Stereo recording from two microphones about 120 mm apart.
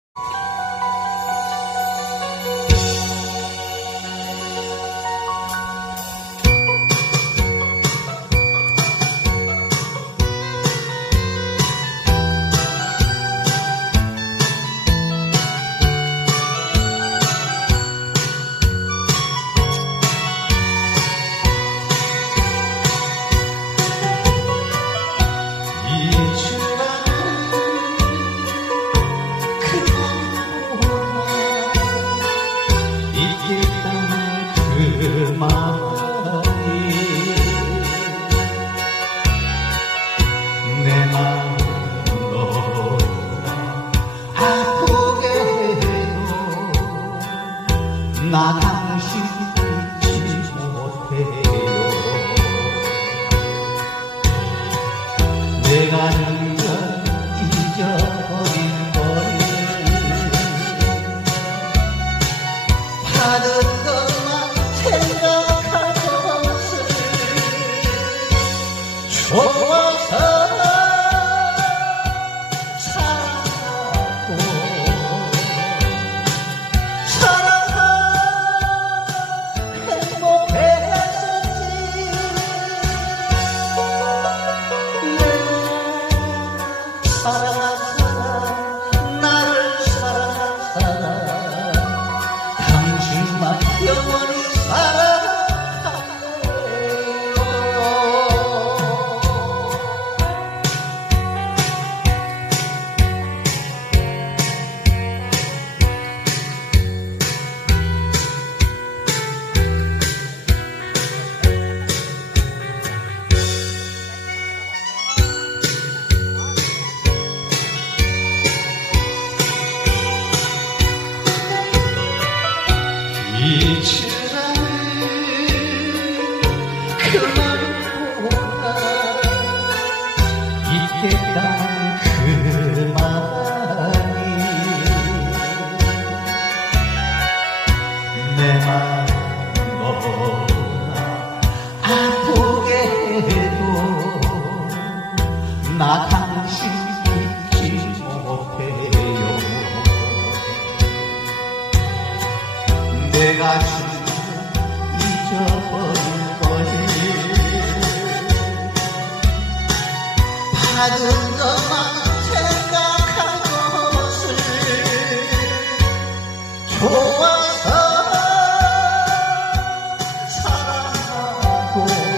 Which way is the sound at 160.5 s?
35° left (ahead or behind).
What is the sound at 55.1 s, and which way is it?
Music, 45° left (ahead or behind).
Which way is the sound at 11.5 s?
35° left (ahead or behind).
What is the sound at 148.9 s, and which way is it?
Music, 40° left (ahead or behind).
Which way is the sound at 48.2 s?
40° left (ahead or behind).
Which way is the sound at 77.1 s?
40° left (ahead or behind).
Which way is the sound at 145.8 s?
40° left (ahead or behind).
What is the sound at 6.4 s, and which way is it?
Music, 35° left (ahead or behind).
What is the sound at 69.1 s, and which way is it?
Music, 50° left (ahead or behind).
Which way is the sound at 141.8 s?
40° left (ahead or behind).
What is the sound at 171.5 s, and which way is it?
Music, 30° left (ahead or behind).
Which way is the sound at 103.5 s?
90° left.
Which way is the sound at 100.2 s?
55° left (ahead or behind).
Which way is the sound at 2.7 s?
50° left (ahead or behind).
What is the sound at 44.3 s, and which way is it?
Music, 40° left (ahead or behind).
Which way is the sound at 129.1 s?
40° left (ahead or behind).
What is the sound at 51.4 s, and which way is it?
Music, 45° left (ahead or behind).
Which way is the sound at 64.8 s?
50° left (ahead or behind).